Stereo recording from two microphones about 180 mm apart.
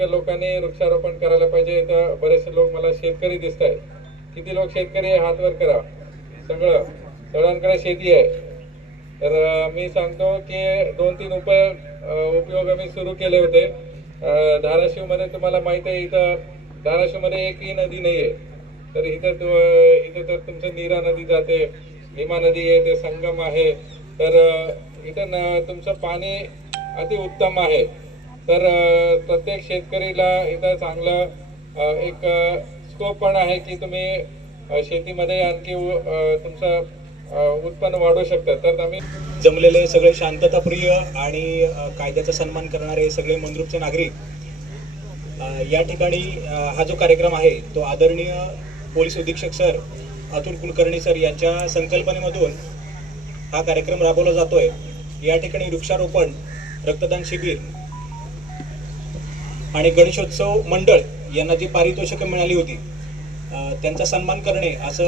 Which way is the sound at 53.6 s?
40° right (ahead or behind).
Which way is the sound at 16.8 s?
35° right (ahead or behind).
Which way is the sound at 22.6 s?
35° right (ahead or behind).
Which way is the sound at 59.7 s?
45° right (ahead or behind).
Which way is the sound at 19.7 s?
35° right (ahead or behind).